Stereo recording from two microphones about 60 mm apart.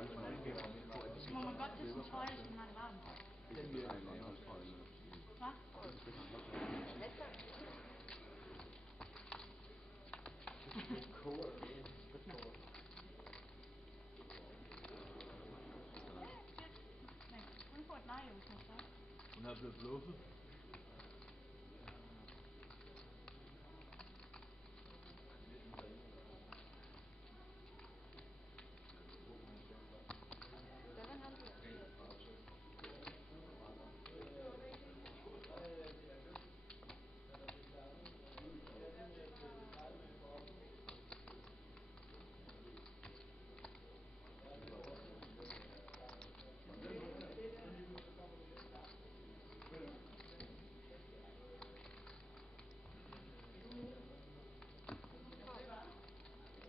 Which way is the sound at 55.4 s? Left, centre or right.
Centre.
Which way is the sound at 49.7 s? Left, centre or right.
Centre.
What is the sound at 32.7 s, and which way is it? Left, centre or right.
Music, centre.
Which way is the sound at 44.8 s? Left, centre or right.
Centre.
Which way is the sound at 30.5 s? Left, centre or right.
Centre.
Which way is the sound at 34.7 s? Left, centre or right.
Centre.